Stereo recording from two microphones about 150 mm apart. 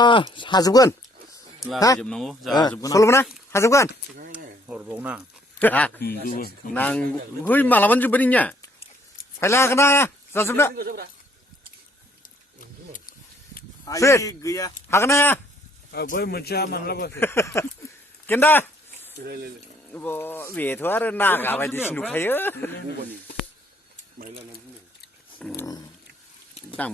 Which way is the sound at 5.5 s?
10° left (ahead or behind).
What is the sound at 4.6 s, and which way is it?
Speech, 15° right (ahead or behind).